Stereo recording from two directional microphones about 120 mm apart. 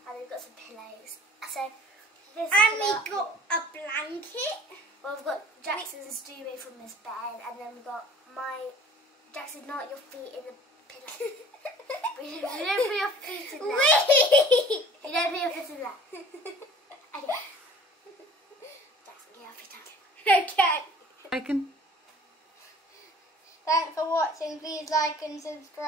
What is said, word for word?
And we've got some pillows. So this and we've got a blanket. Well, we've got Jackson's duvet from his bed, and then we've got my Jackson, not your feet in the pillow. we, we don't put your feet in there. Wee! You don't put your feet in there. Okay. Jackson, get your feet out. Okay. I can. Thanks for watching. Please like and subscribe.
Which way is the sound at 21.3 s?
5° right (ahead or behind).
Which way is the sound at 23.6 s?
25° left (ahead or behind).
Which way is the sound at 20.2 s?
15° left (ahead or behind).